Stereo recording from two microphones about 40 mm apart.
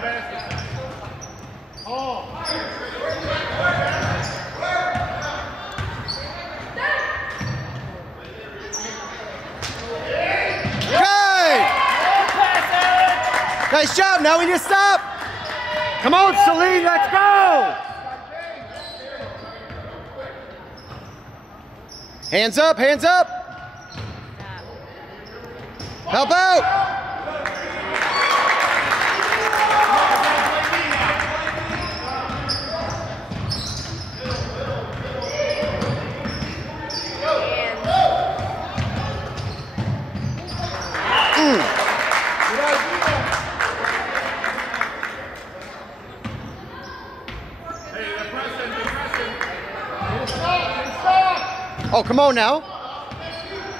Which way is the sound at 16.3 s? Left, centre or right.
Right.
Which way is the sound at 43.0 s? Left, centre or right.
Centre.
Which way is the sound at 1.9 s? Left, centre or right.
Centre.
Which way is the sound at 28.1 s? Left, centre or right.
Centre.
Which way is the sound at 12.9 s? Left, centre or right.
Centre.